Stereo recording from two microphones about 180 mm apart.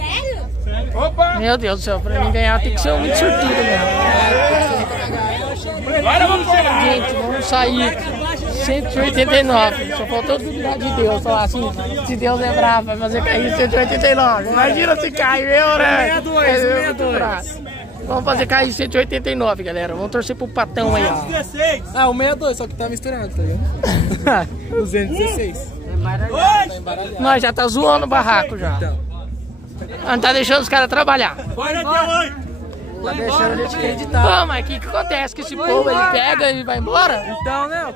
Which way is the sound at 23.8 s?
20° left (ahead or behind).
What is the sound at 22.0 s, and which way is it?
Speech, 30° left (ahead or behind).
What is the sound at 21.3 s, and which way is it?
A man's voice, 20° right (ahead or behind).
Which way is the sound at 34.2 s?
10° right (ahead or behind).